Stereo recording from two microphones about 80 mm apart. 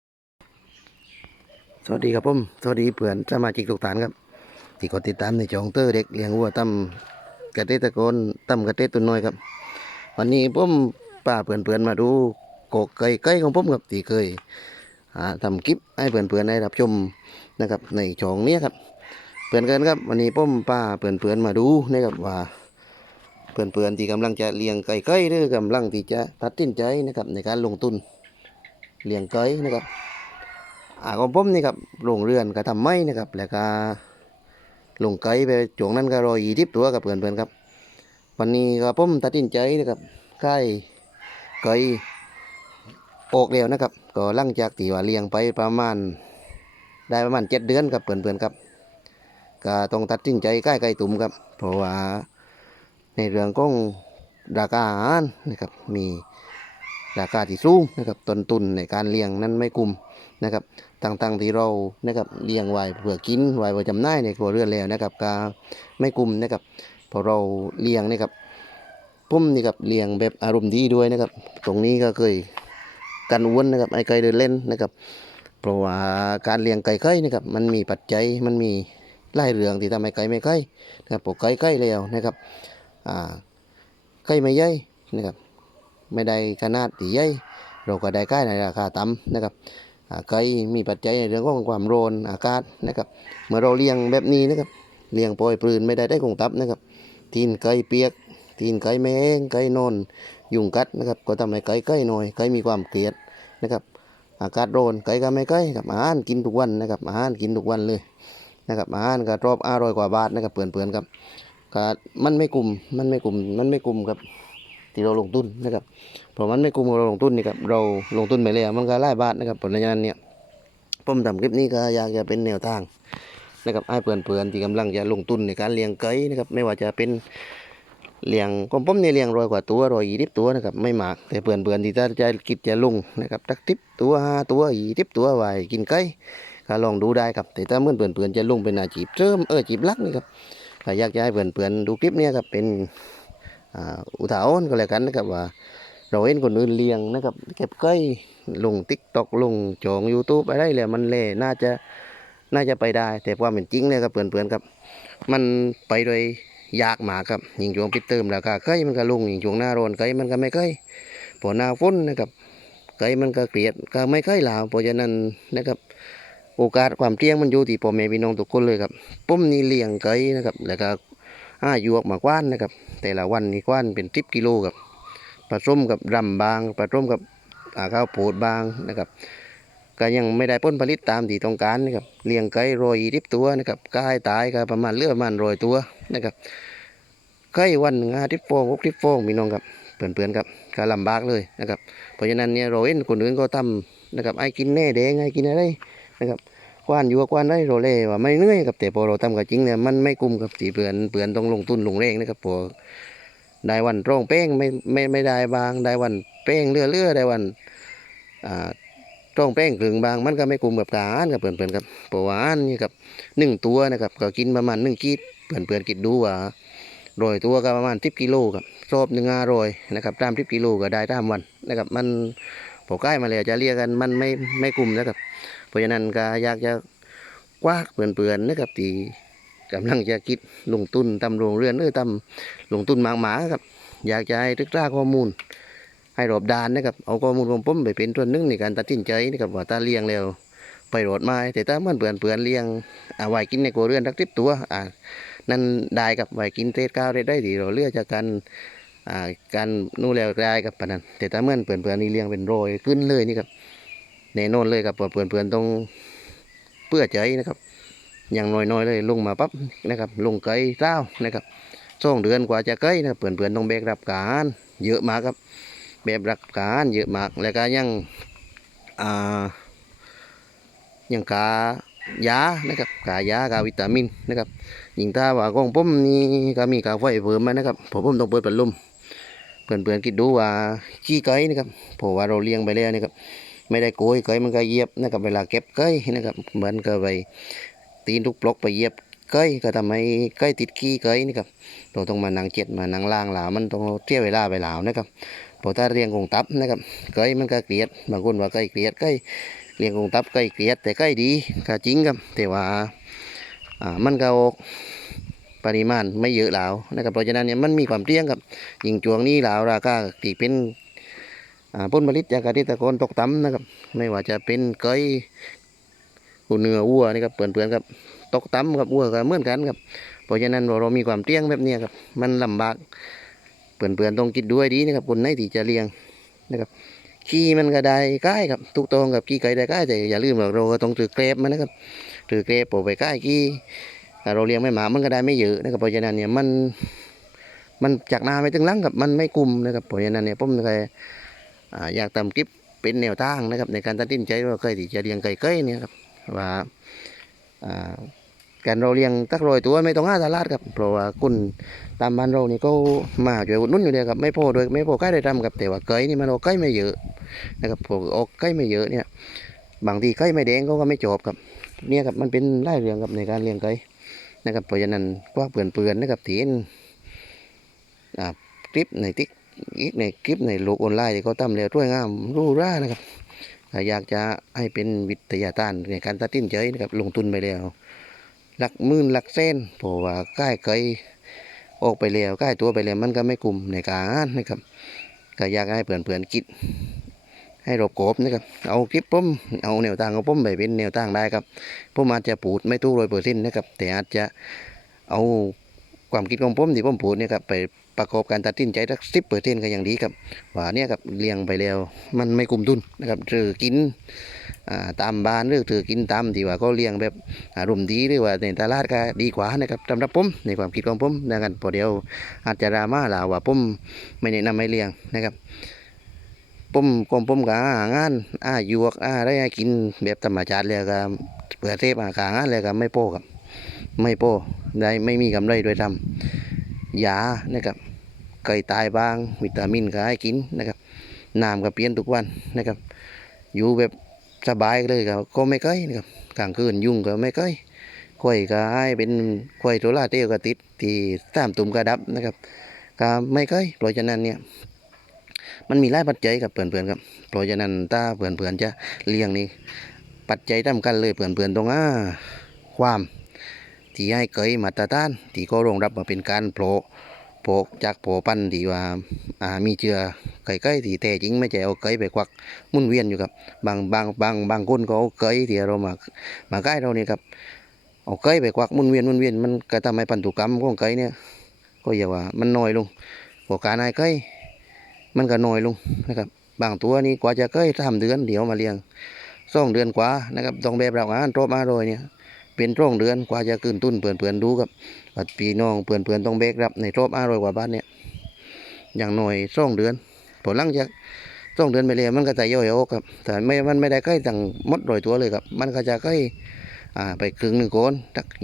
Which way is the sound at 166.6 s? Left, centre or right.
Centre.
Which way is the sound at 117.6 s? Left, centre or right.
Centre.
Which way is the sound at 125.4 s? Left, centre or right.
Left.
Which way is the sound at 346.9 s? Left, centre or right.
Right.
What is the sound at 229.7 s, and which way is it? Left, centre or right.
Speech, centre.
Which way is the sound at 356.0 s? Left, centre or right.
Centre.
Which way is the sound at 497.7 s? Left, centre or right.
Centre.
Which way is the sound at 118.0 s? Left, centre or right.
Centre.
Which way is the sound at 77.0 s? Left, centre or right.
Left.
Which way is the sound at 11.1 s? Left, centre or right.
Left.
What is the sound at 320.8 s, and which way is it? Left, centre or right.
Speech, centre.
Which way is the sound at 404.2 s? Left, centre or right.
Centre.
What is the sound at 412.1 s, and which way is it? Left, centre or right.
Speech, right.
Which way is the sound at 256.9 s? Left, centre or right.
Centre.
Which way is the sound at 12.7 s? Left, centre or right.
Left.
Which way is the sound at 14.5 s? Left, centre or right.
Left.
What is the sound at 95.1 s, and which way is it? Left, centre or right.
Speech, left.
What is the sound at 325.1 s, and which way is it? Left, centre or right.
Speech, centre.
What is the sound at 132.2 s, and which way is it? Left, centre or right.
Speech, left.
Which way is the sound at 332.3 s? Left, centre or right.
Centre.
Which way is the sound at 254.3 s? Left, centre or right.
Centre.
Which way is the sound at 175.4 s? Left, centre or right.
Right.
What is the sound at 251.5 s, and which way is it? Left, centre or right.
Speech, right.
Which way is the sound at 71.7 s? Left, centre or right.
Left.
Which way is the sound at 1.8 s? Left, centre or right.
Left.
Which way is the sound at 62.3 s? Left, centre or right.
Left.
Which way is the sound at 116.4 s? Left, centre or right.
Left.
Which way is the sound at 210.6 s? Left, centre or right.
Left.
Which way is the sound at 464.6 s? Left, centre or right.
Right.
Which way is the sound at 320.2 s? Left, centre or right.
Right.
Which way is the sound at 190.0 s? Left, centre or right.
Right.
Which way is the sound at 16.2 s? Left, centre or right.
Left.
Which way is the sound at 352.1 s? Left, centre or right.
Right.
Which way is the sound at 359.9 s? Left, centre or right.
Right.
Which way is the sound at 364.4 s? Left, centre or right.
Right.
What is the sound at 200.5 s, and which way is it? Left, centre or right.
Speech, centre.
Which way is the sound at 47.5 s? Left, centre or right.
Left.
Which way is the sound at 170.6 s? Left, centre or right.
Centre.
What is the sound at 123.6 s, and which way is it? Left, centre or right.
Speech, centre.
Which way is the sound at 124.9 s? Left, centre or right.
Centre.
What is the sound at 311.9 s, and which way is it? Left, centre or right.
A man's voice, right.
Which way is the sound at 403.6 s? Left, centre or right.
Centre.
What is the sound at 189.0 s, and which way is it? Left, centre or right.
Speech, centre.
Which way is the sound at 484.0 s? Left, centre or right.
Centre.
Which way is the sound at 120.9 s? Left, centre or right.
Left.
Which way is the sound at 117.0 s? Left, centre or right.
Left.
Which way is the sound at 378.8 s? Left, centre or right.
Left.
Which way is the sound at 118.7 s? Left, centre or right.
Centre.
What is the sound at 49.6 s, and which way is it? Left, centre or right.
Speech, left.